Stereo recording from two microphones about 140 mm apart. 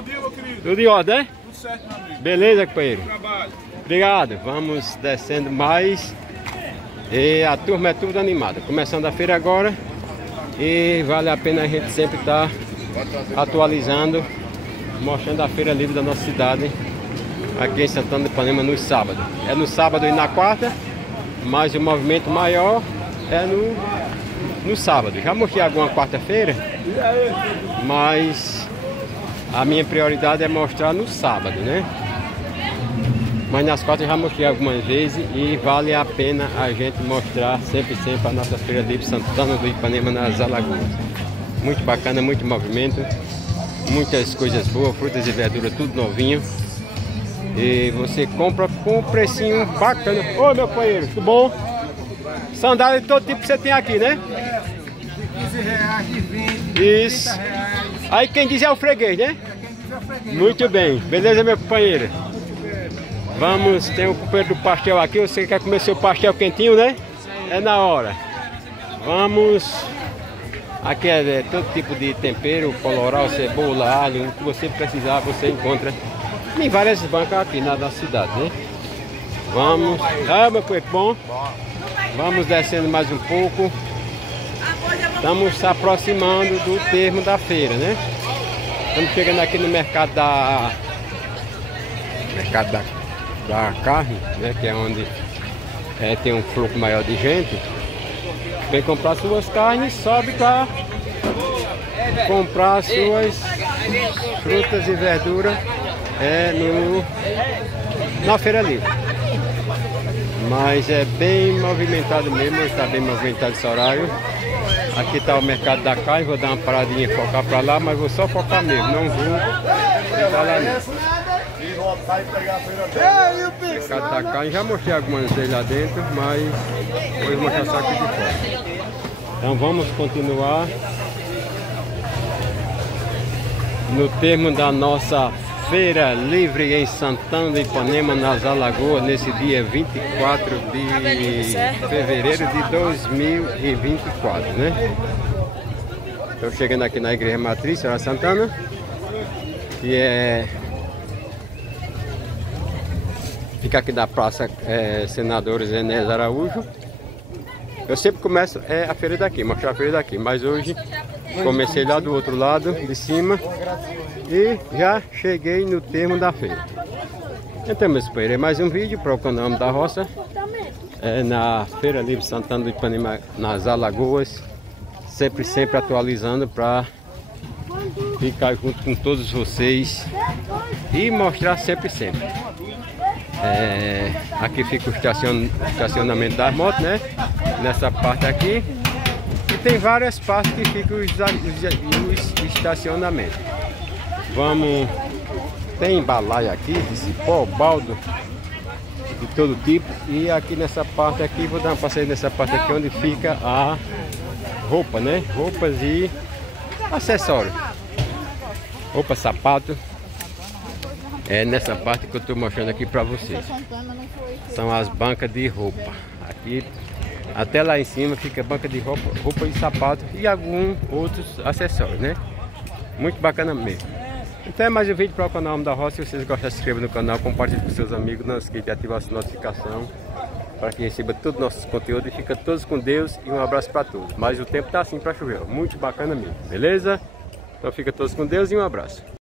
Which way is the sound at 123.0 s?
35° right (ahead or behind).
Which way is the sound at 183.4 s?
25° left (ahead or behind).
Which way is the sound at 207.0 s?
25° left (ahead or behind).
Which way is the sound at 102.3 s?
30° left (ahead or behind).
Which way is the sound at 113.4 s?
30° left (ahead or behind).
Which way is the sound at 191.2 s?
15° left (ahead or behind).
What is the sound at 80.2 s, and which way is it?
Speech, 35° left (ahead or behind).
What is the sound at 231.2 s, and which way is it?
Speech, 20° left (ahead or behind).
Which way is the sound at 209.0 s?
40° left (ahead or behind).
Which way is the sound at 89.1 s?
25° left (ahead or behind).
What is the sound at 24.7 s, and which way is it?
Speech, 25° left (ahead or behind).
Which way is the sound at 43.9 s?
30° left (ahead or behind).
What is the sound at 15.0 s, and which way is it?
Speech, 45° left (ahead or behind).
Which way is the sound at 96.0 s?
35° left (ahead or behind).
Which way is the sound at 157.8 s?
30° left (ahead or behind).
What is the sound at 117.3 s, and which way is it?
Speech, 10° left (ahead or behind).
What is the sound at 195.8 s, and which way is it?
Speech, 25° left (ahead or behind).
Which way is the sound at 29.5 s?
30° left (ahead or behind).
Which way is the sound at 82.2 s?
30° left (ahead or behind).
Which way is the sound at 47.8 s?
30° left (ahead or behind).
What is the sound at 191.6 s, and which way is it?
Speech, 25° left (ahead or behind).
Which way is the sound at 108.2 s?
25° left (ahead or behind).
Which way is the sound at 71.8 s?
20° left (ahead or behind).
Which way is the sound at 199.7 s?
35° left (ahead or behind).